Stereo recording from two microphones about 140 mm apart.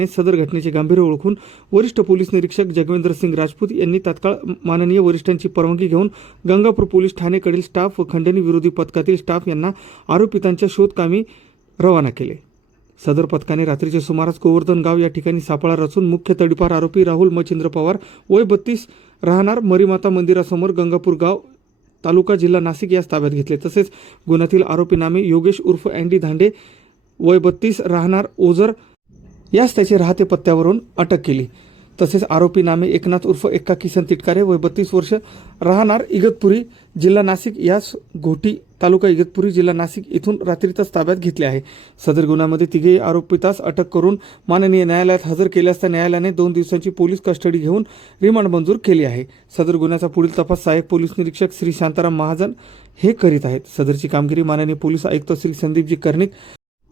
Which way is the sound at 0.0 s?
50° right (ahead or behind).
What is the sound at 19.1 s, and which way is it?
Speech, 50° right (ahead or behind).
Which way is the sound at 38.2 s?
40° right (ahead or behind).